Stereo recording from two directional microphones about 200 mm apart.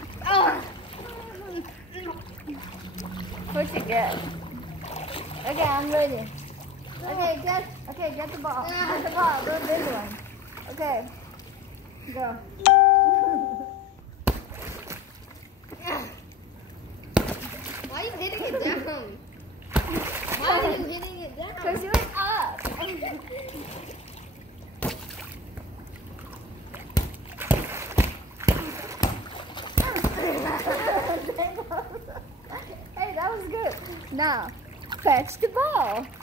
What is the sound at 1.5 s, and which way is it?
Splash, 30° left (ahead or behind).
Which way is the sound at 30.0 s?
15° left (ahead or behind).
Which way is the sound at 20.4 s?
20° left (ahead or behind).